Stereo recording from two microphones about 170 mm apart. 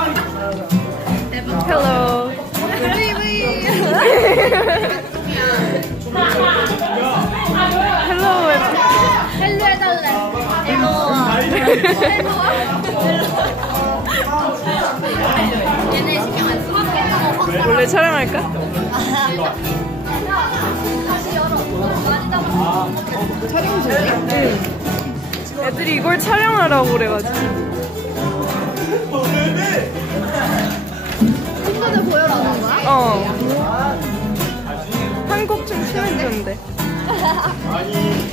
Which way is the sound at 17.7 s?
Centre (ahead or behind).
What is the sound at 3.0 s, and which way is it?
Chatter, 60° left (ahead or behind).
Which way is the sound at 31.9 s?
55° right (ahead or behind).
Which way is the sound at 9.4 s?
60° left (ahead or behind).